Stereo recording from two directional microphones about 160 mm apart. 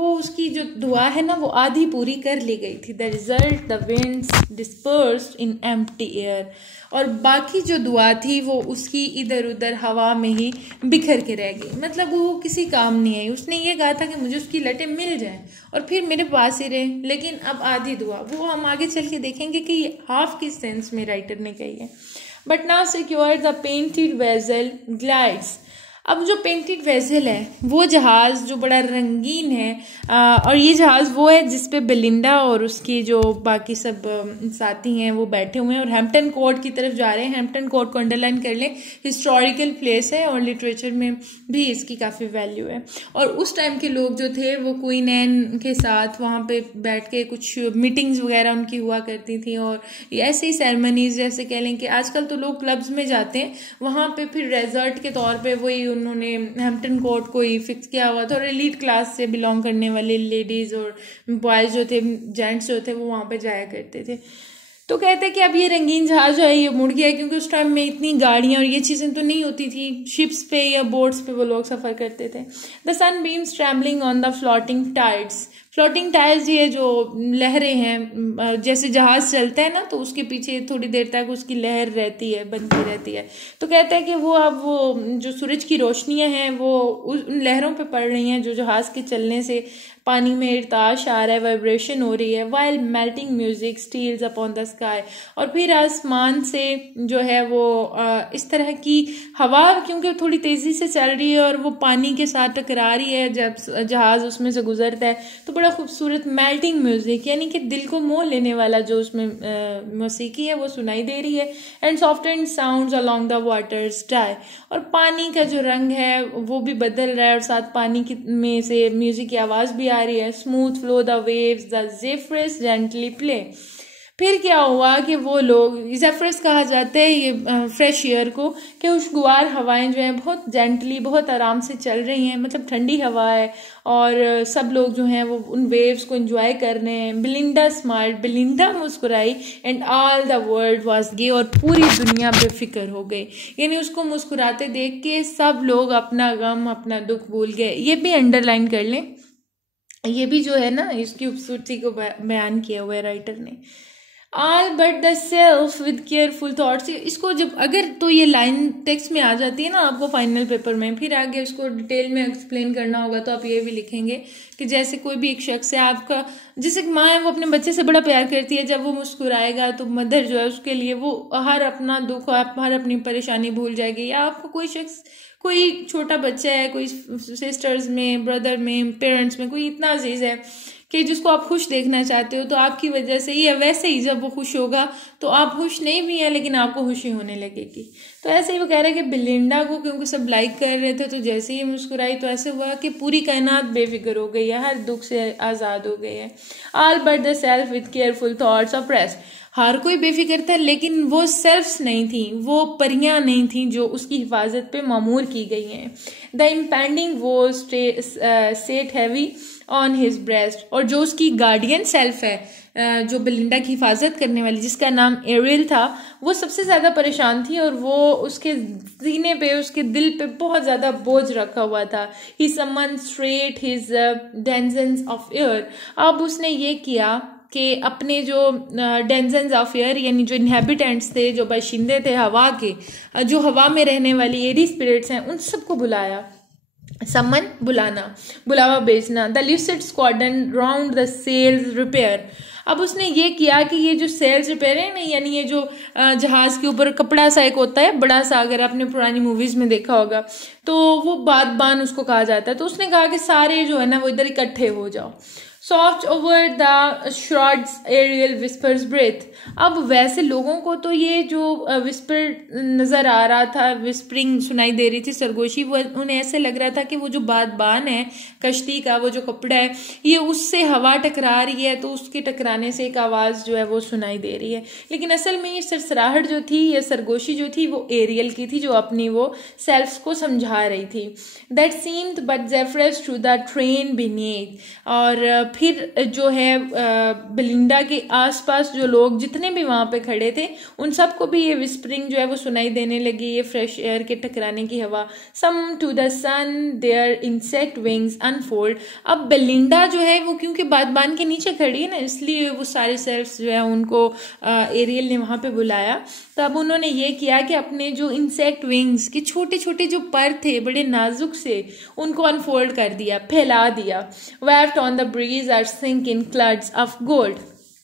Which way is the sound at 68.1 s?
45° right (ahead or behind).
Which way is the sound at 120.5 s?
30° right (ahead or behind).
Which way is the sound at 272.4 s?
35° right (ahead or behind).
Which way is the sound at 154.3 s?
40° right (ahead or behind).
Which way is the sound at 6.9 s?
55° right (ahead or behind).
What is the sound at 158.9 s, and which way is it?
A woman's voice, 50° right (ahead or behind).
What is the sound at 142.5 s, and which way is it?
A woman's voice, 40° right (ahead or behind).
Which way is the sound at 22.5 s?
40° right (ahead or behind).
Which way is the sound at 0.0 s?
45° right (ahead or behind).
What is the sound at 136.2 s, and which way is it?
A woman's voice, 40° right (ahead or behind).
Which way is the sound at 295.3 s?
30° right (ahead or behind).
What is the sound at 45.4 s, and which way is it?
A woman's voice, 65° right (ahead or behind).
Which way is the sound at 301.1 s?
30° right (ahead or behind).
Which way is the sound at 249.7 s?
25° right (ahead or behind).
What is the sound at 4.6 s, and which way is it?
A woman's voice, 45° right (ahead or behind).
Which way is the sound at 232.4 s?
55° right (ahead or behind).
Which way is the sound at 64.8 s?
40° right (ahead or behind).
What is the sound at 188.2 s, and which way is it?
A woman's voice, 35° right (ahead or behind).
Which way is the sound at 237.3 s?
40° right (ahead or behind).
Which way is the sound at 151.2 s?
40° right (ahead or behind).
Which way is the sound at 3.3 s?
25° right (ahead or behind).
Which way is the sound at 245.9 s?
55° right (ahead or behind).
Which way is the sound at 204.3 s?
30° right (ahead or behind).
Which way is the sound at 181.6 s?
45° right (ahead or behind).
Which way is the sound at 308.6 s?
50° right (ahead or behind).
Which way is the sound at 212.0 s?
65° right (ahead or behind).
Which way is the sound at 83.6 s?
35° right (ahead or behind).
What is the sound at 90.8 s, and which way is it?
Speech, 35° right (ahead or behind).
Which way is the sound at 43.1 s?
70° right (ahead or behind).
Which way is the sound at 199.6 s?
45° right (ahead or behind).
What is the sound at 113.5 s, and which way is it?
A woman's voice, 45° right (ahead or behind).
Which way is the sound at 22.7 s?
40° right (ahead or behind).